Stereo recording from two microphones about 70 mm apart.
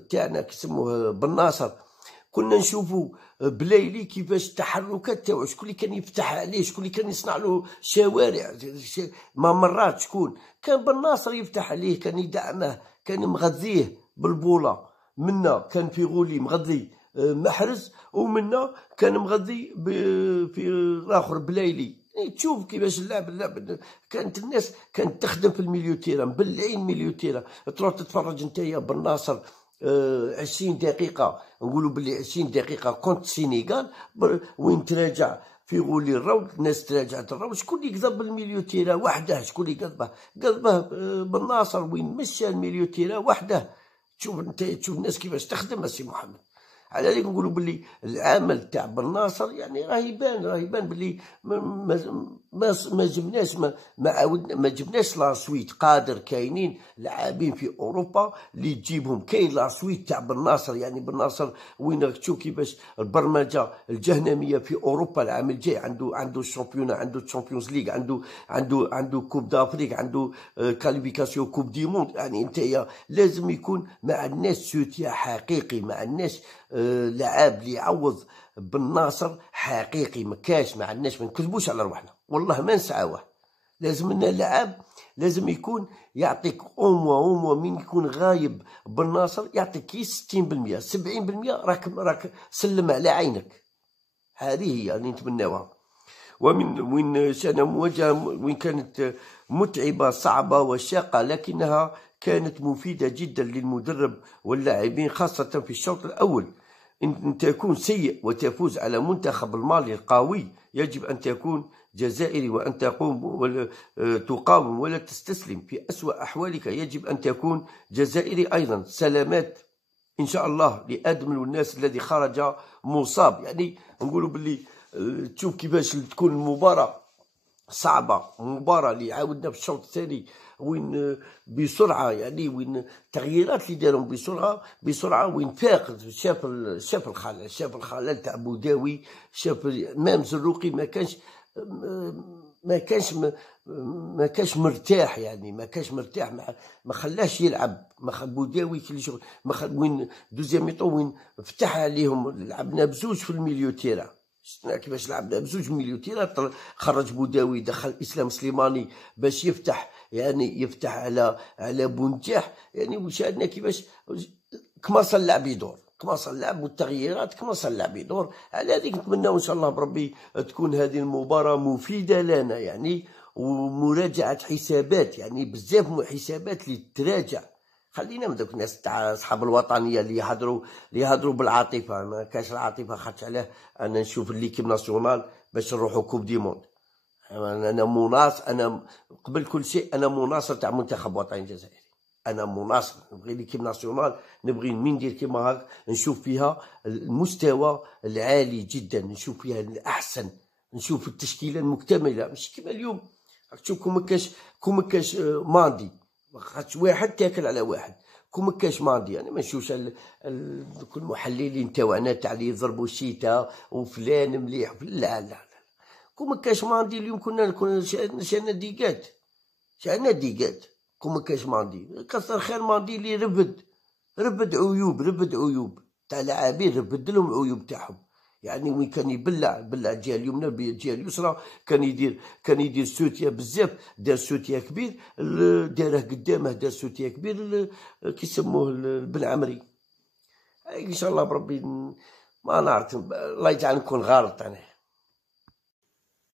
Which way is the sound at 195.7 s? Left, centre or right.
Left.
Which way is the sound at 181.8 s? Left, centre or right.
Centre.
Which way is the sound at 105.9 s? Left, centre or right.
Left.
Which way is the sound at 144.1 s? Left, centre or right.
Centre.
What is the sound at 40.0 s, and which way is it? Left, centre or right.
Speech, centre.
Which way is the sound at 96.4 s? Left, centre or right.
Centre.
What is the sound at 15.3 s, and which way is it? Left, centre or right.
A man's voice, left.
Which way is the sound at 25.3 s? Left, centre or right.
Centre.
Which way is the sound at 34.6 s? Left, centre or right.
Left.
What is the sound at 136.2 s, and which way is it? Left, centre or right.
Speech, left.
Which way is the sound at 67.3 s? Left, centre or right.
Centre.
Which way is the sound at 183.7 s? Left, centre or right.
Centre.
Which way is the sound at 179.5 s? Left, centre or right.
Left.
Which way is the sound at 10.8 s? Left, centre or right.
Left.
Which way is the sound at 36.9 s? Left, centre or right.
Centre.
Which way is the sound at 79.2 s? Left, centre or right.
Centre.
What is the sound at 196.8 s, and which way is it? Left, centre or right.
Speech, centre.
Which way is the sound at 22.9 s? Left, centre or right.
Centre.